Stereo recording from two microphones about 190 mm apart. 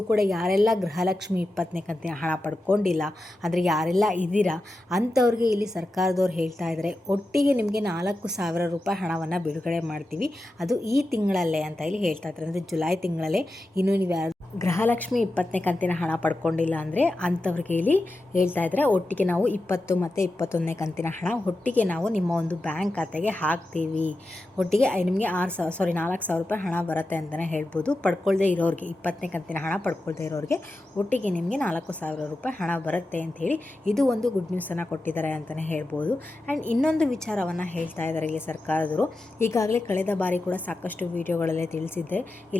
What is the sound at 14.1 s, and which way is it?
A woman's voice, 5° right (ahead or behind).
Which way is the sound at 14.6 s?
15° left (ahead or behind).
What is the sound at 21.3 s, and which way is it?
A woman's voice, 10° left (ahead or behind).